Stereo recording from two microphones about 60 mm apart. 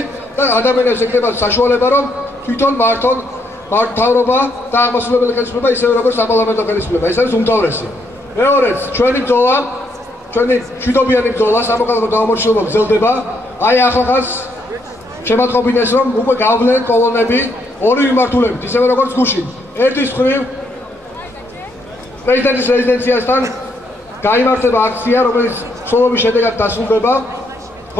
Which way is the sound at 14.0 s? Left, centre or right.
Left.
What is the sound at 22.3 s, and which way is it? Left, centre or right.
A man's voice, left.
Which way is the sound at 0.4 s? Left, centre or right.
Left.